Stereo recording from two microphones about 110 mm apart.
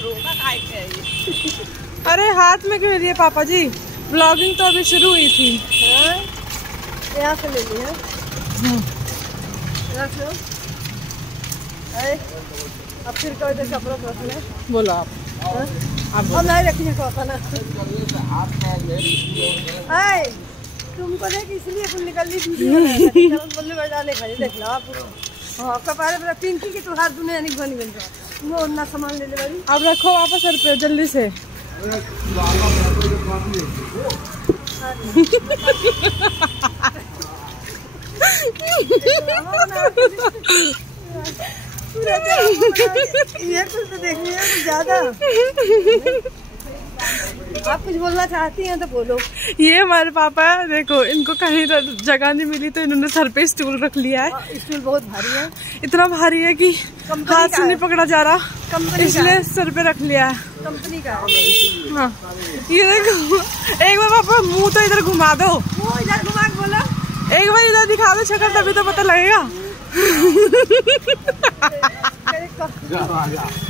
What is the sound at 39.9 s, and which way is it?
Speech, 50° left (ahead or behind).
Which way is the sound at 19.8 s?
5° left (ahead or behind).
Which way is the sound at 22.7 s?
70° left (ahead or behind).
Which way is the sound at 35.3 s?
45° left (ahead or behind).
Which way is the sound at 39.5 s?
30° left (ahead or behind).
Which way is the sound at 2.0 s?
35° left (ahead or behind).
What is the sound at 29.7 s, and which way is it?
Speech, 50° left (ahead or behind).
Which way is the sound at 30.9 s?
45° left (ahead or behind).